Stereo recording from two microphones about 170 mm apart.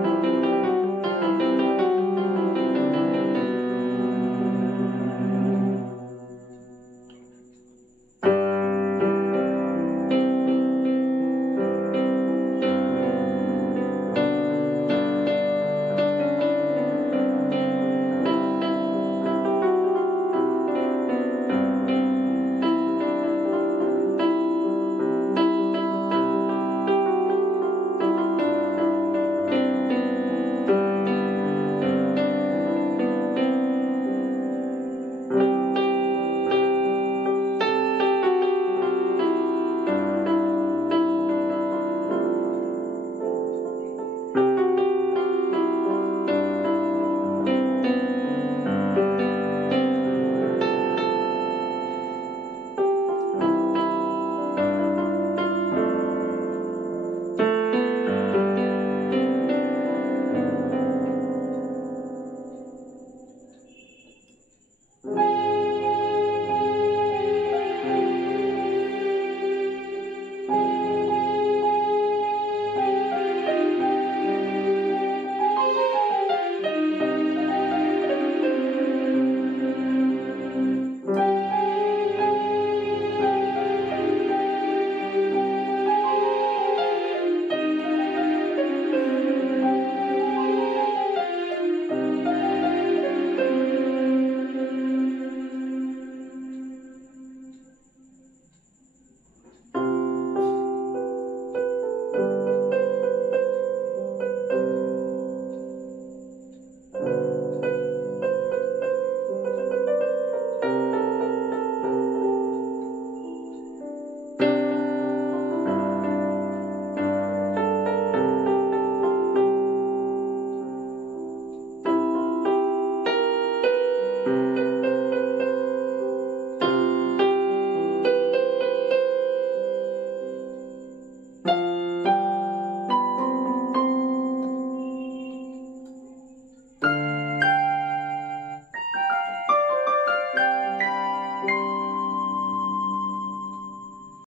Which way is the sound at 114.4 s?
5° left (ahead or behind).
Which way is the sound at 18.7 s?
25° right (ahead or behind).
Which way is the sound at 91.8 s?
Centre (ahead or behind).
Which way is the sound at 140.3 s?
5° left (ahead or behind).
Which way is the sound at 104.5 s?
5° left (ahead or behind).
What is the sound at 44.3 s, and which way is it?
Music, centre (ahead or behind).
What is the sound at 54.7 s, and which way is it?
Music, 10° left (ahead or behind).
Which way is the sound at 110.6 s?
Centre (ahead or behind).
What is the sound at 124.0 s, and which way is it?
Music, 5° left (ahead or behind).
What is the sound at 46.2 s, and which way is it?
Music, 5° left (ahead or behind).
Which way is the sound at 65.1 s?
Centre (ahead or behind).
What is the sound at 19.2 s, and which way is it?
Music, 5° left (ahead or behind).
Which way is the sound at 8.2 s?
5° left (ahead or behind).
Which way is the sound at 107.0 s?
5° left (ahead or behind).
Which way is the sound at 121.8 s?
5° left (ahead or behind).